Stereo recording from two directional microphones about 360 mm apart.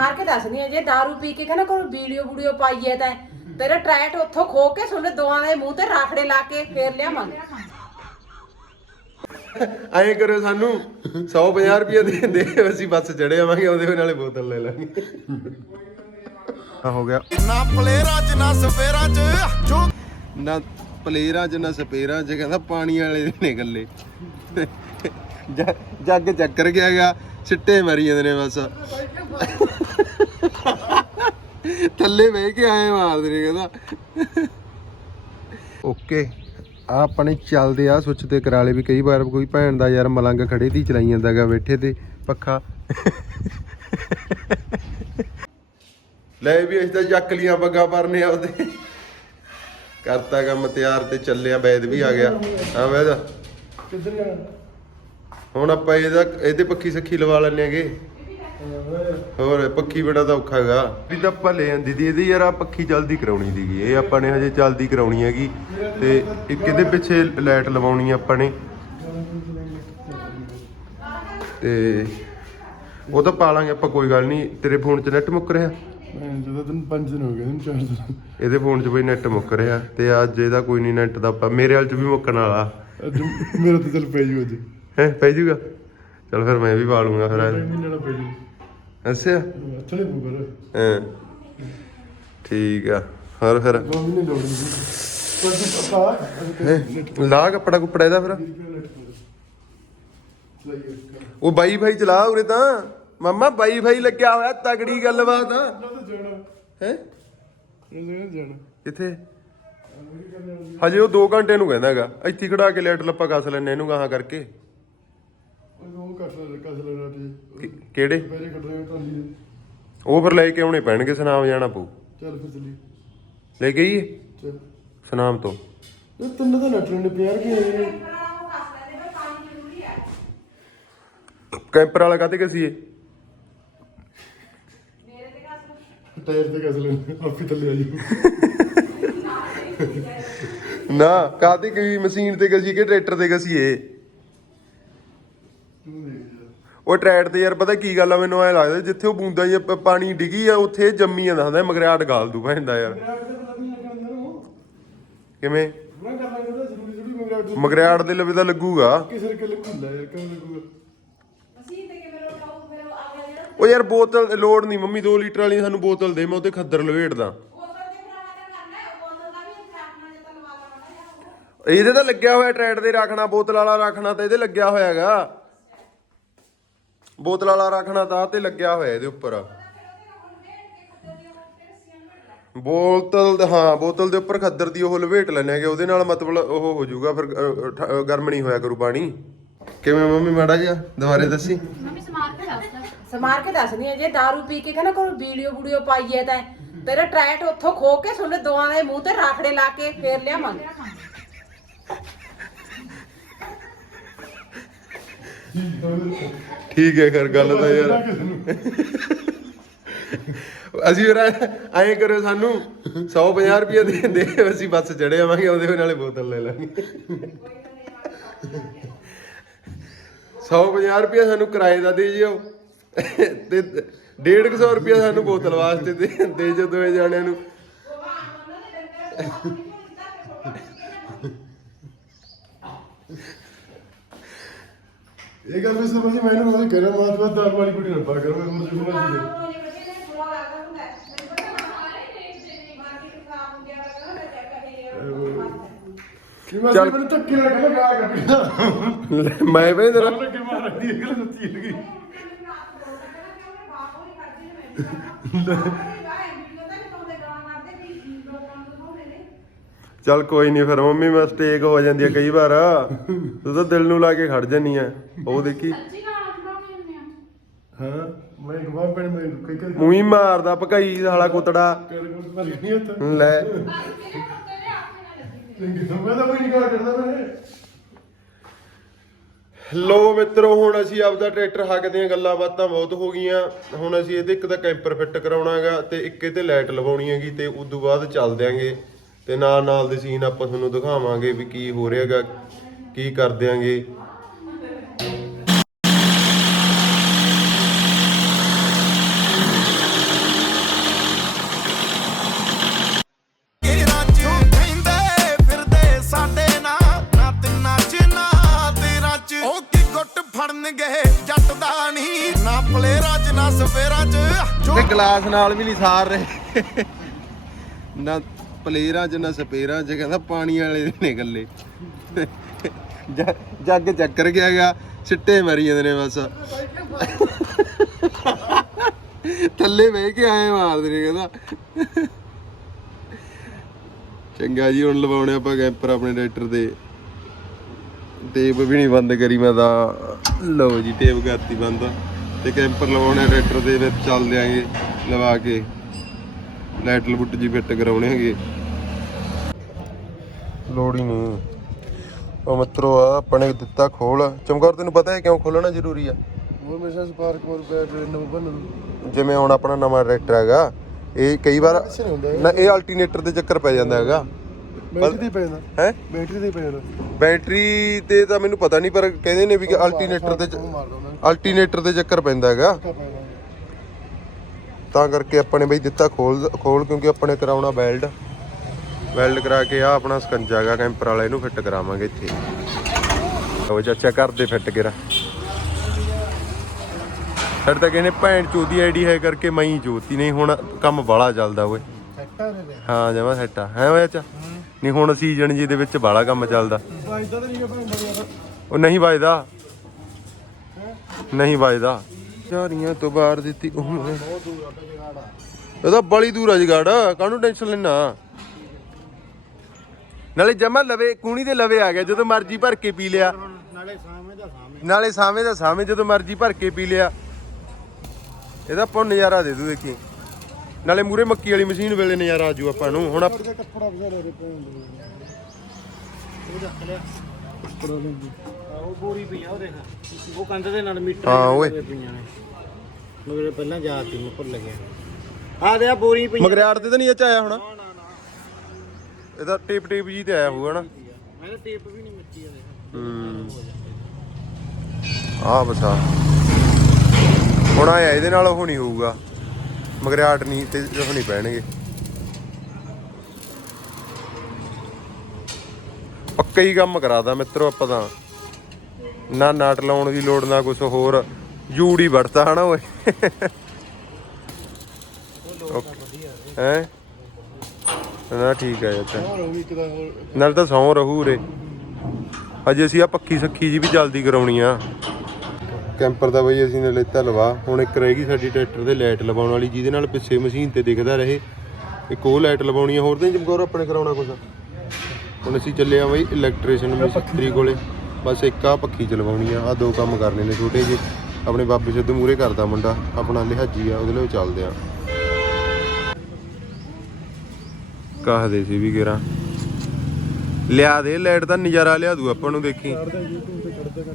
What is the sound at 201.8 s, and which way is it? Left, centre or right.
Fowl, centre.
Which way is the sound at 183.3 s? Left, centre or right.
Centre.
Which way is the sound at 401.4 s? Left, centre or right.
Centre.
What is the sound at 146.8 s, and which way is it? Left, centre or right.
A man's voice, centre.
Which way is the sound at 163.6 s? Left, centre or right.
Centre.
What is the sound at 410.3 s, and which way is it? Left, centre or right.
A man's voice, centre.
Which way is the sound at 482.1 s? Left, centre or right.
Centre.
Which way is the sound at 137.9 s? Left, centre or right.
Centre.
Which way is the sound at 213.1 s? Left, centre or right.
Centre.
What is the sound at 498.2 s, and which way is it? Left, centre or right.
Speech, centre.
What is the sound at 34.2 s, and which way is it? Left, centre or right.
Speech, centre.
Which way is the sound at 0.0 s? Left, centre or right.
Centre.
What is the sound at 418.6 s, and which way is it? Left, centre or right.
A man's voice, centre.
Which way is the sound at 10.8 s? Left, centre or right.
Centre.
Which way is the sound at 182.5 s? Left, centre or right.
Centre.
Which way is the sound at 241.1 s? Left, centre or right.
Centre.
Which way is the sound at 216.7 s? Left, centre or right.
Centre.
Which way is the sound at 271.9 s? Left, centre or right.
Centre.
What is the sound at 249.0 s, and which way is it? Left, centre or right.
A man's voice, centre.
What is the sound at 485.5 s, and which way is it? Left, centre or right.
Speech, centre.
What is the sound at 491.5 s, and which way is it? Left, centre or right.
Speech, centre.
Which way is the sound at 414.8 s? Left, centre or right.
Centre.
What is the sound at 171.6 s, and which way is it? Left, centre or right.
A man's voice, centre.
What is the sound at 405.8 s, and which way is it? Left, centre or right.
A man's voice, centre.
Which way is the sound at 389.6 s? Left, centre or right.
Centre.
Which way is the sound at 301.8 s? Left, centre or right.
Centre.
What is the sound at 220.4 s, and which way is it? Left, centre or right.
A man's voice, centre.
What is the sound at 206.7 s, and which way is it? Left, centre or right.
A man's voice, centre.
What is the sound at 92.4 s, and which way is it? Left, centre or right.
A man's voice, centre.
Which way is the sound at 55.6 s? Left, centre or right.
Centre.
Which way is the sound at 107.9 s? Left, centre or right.
Right.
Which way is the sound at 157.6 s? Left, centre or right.
Centre.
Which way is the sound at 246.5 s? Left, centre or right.
Centre.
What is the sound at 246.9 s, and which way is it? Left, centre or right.
A man's voice, centre.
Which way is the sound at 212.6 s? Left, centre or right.
Centre.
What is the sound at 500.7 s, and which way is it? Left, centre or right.
Speech, centre.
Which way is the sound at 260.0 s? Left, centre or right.
Centre.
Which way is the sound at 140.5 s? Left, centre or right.
Centre.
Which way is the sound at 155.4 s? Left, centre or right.
Centre.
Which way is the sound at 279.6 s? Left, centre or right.
Centre.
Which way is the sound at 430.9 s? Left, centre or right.
Centre.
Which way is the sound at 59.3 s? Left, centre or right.
Centre.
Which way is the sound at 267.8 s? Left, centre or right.
Centre.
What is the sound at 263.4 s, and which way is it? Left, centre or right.
A man's voice, centre.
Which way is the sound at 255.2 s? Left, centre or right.
Centre.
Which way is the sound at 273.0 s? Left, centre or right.
Centre.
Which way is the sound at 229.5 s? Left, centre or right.
Centre.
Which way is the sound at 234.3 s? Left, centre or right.
Centre.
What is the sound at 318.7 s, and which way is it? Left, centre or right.
Speech, centre.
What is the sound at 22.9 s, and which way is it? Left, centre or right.
Speech, centre.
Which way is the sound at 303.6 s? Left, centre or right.
Centre.